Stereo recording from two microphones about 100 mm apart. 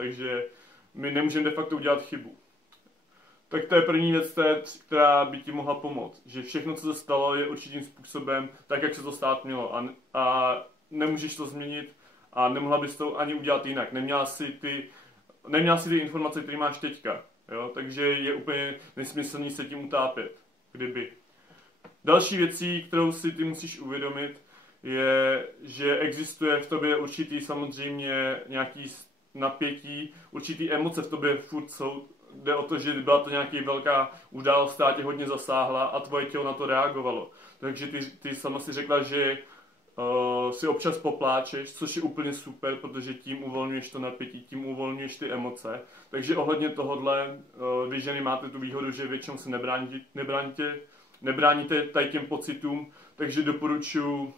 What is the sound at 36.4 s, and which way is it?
Speech, 20° right (ahead or behind).